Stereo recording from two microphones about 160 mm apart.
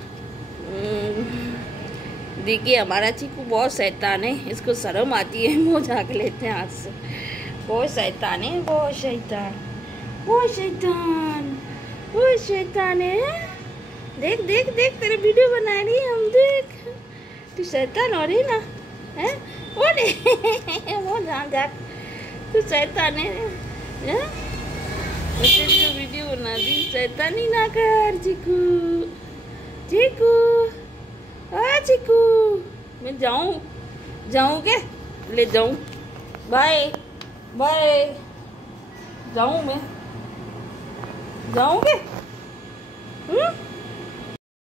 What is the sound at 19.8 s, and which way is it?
Speech, 10° left (ahead or behind).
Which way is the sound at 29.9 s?
10° left (ahead or behind).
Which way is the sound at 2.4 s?
Centre (ahead or behind).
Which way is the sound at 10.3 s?
10° left (ahead or behind).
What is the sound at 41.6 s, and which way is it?
Speech, 20° left (ahead or behind).